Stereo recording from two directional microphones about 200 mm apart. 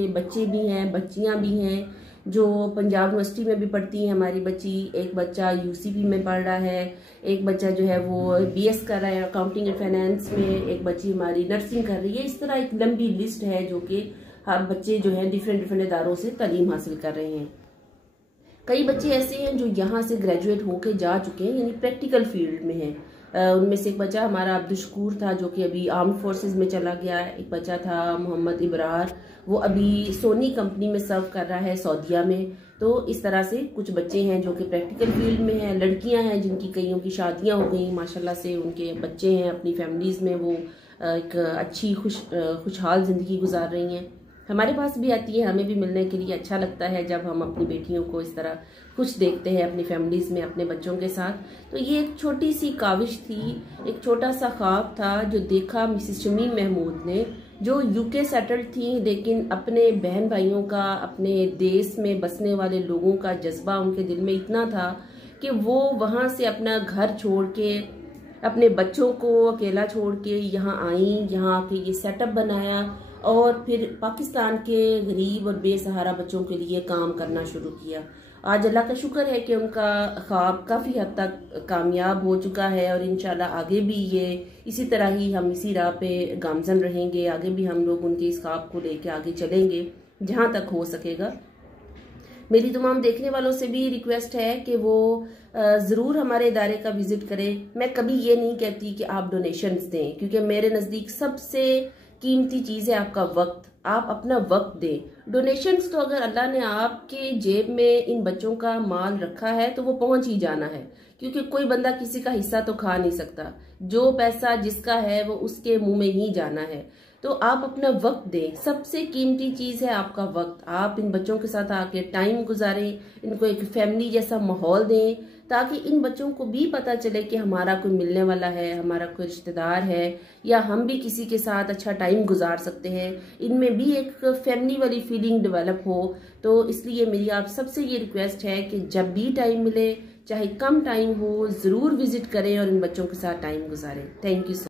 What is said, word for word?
बच्चे भी हैं, बच्चियां भी हैं जो पंजाब यूनिवर्सिटी में भी पढ़ती है हमारी बच्ची। एक बच्चा यूसीपी में पढ़ रहा है, एक बच्चा जो है वो बीएस कर रहा है अकाउंटिंग एंड फाइनेंस में, एक बच्ची हमारी नर्सिंग कर रही है। इस तरह एक लंबी लिस्ट है जो कि हर बच्चे जो है डिफरेंट डिफरेंट इदारों से तालीम हासिल कर रहे हैं। कई बच्चे ऐसे हैं जो यहाँ से ग्रेजुएट होके जा चुके हैं, यानी प्रैक्टिकल फील्ड में हैं। उनमें से एक बच्चा हमारा अब्दुशकूर था जो कि अभी आर्म्ड फोर्सेस में चला गया। एक बच्चा था मोहम्मद इब्रार, वो अभी सोनी कंपनी में सर्व कर रहा है सऊदीया में। तो इस तरह से कुछ बच्चे हैं जो कि प्रैक्टिकल फील्ड में हैं। लड़कियां हैं जिनकी कईयों की शादियां हो गई, माशाल्लाह से उनके बच्चे हैं, अपनी फैमिलीज़ में वो एक अच्छी खुश खुशहाल ज़िंदगी गुजार रही हैं। हमारे पास भी आती है, हमें भी मिलने के लिए अच्छा लगता है जब हम अपनी बेटियों को इस तरह खुश देखते हैं अपनी फैमिलीज़ में अपने बच्चों के साथ। तो ये एक छोटी सी काविश थी, एक छोटा सा ख्वाब था जो देखा मिसेस शमीम महमूद ने, जो यूके सेटल्ड थी लेकिन अपने बहन भाइयों का, अपने देश में बसने वाले लोगों का जज्बा उनके दिल में इतना था कि वो वहाँ से अपना घर छोड़ के, अपने बच्चों को अकेला छोड़ के यहाँ आई, यहाँ आके ये सेटअप बनाया और फिर पाकिस्तान के गरीब और बेसहारा बच्चों के लिए काम करना शुरू किया। आज अल्लाह का शुक्र है कि उनका ख्वाब काफ़ी हद तक कामयाब हो चुका है और इंशाल्लाह आगे भी ये इसी तरह ही हम इसी राह पे गामजन रहेंगे। आगे भी हम लोग उनके इस ख्वाब को लेके आगे चलेंगे जहाँ तक हो सकेगा। मेरी तमाम देखने वालों से भी रिक्वेस्ट है कि वो ज़रूर हमारे इदारे का विज़िट करें। मैं कभी ये नहीं कहती कि आप डोनेशंस दें, क्योंकि मेरे नज़दीक सबसे कीमती चीज़ है आपका वक्त। आप अपना वक्त दें। डोनेशंस तो अगर अल्लाह ने आपके जेब में इन बच्चों का माल रखा है तो वो पहुंच ही जाना है, क्योंकि कोई बंदा किसी का हिस्सा तो खा नहीं सकता। जो पैसा जिसका है वो उसके मुंह में ही जाना है। तो आप अपना वक्त दें, सबसे कीमती चीज़ है आपका वक्त। आप इन बच्चों के साथ आके टाइम गुजारें, इनको एक फैमिली जैसा माहौल दें ताकि इन बच्चों को भी पता चले कि हमारा कोई मिलने वाला है, हमारा कोई रिश्तेदार है, या हम भी किसी के साथ अच्छा टाइम गुजार सकते हैं। इनमें भी एक फैमिली वाली फीलिंग डेवलप हो। तो इसलिए मेरी आप सबसे ये रिक्वेस्ट है कि जब भी टाइम मिले, चाहे कम टाइम हो, ज़रूर विजिट करें और इन बच्चों के साथ टाइम गुजारें। Thank you so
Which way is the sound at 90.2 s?
Centre (ahead or behind).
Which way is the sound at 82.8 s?
5° right (ahead or behind).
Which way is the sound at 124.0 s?
Centre (ahead or behind).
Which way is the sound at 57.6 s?
Centre (ahead or behind).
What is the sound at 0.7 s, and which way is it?
Speech, 5° right (ahead or behind).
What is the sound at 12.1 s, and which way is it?
A woman's voice, 10° left (ahead or behind).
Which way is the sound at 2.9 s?
5° right (ahead or behind).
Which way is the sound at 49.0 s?
5° right (ahead or behind).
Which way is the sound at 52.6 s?
5° right (ahead or behind).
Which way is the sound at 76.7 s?
15° right (ahead or behind).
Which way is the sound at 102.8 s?
5° right (ahead or behind).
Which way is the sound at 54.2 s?
Centre (ahead or behind).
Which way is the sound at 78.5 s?
10° right (ahead or behind).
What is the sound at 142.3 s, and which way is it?
A woman's voice, centre (ahead or behind).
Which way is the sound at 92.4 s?
Centre (ahead or behind).